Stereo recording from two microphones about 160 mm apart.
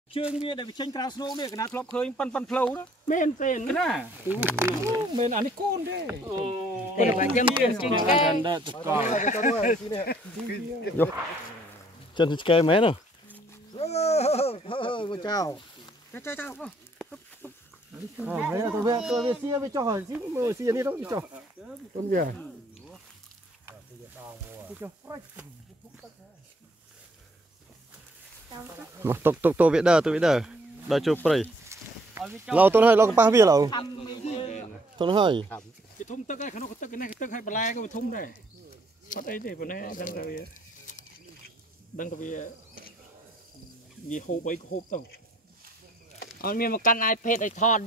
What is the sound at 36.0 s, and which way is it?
Speech, 50° left (ahead or behind).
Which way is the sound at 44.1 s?
55° left (ahead or behind).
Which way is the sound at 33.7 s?
30° left (ahead or behind).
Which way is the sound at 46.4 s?
65° left (ahead or behind).